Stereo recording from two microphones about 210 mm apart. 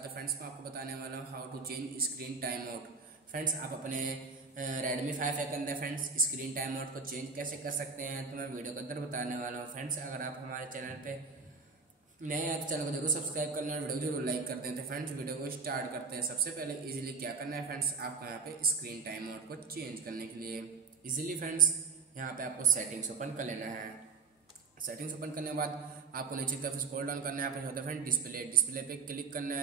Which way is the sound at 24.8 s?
40° right (ahead or behind).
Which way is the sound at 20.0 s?
45° right (ahead or behind).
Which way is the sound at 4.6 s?
40° right (ahead or behind).